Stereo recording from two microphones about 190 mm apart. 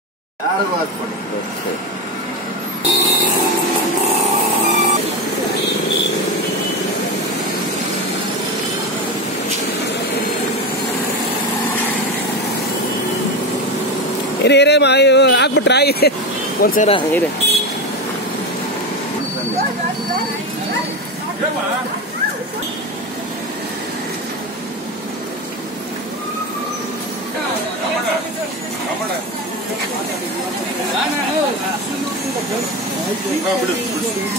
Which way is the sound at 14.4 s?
65° left (ahead or behind).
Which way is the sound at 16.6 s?
45° left (ahead or behind).